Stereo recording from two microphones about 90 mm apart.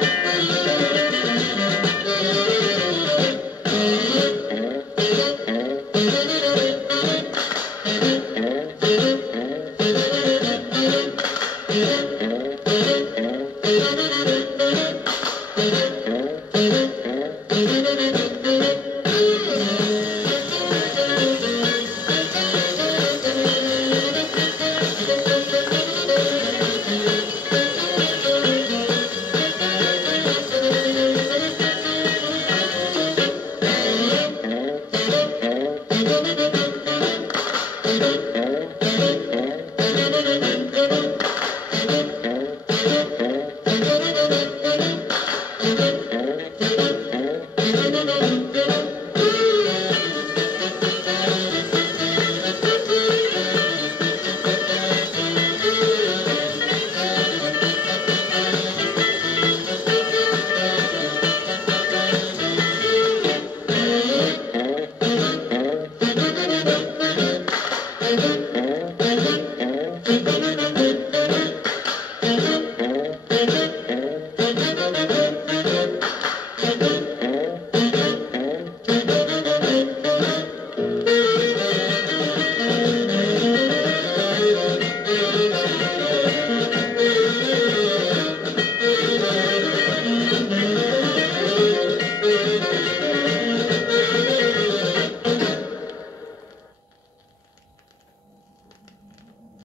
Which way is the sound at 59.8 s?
50° left (ahead or behind).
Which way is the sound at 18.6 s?
50° left (ahead or behind).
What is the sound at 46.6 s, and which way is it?
Music, 50° left (ahead or behind).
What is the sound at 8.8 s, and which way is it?
Music, 20° right (ahead or behind).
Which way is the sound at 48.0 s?
50° left (ahead or behind).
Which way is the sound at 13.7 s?
50° left (ahead or behind).